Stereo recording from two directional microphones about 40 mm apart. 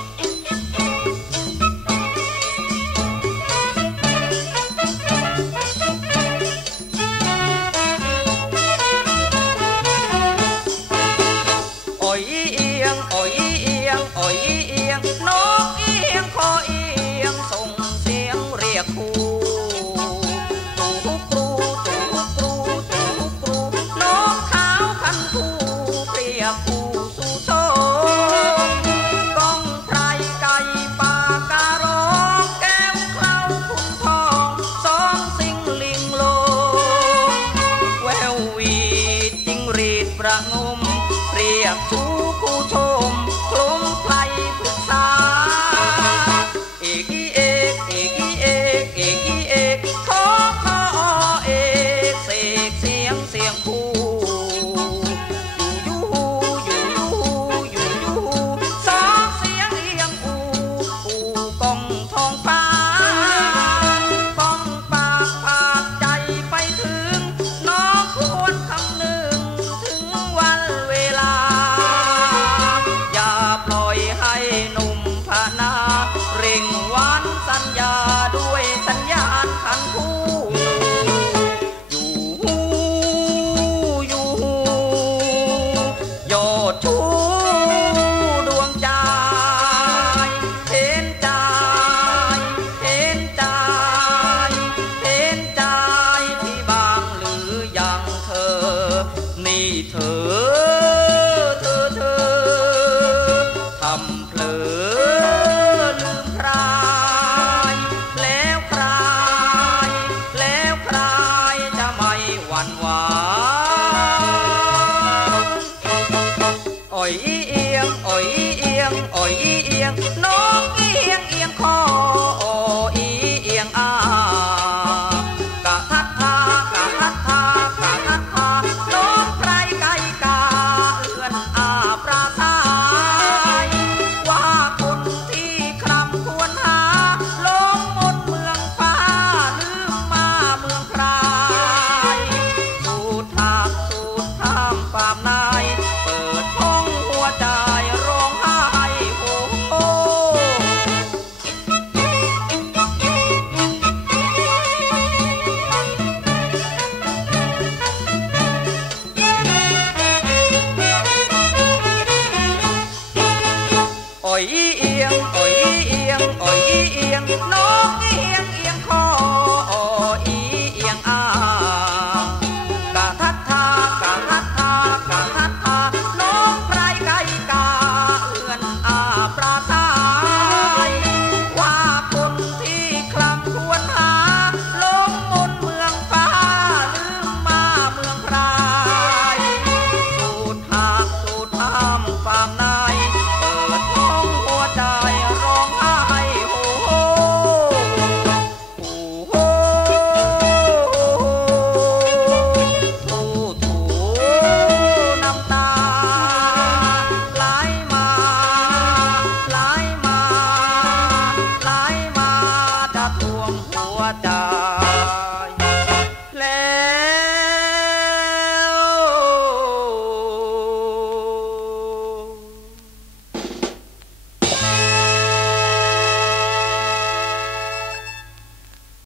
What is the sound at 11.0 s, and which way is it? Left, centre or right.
Music, right.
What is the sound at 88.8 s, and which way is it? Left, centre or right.
Music, left.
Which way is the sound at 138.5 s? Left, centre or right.
Left.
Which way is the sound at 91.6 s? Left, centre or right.
Left.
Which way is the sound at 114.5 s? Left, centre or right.
Left.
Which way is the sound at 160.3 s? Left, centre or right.
Left.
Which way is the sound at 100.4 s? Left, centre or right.
Left.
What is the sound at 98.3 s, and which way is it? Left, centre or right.
Music, right.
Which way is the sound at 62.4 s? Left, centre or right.
Left.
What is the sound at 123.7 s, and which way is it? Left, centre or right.
Music, left.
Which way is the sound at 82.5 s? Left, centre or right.
Right.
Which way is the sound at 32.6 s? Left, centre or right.
Left.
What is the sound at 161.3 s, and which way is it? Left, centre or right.
Music, left.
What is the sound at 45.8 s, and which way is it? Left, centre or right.
Music, left.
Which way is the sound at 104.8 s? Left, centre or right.
Left.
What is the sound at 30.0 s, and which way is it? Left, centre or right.
Music, left.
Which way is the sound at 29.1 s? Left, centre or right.
Right.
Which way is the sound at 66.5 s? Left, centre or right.
Right.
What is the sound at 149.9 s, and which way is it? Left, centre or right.
Music, left.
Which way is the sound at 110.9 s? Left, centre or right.
Left.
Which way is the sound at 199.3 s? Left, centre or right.
Left.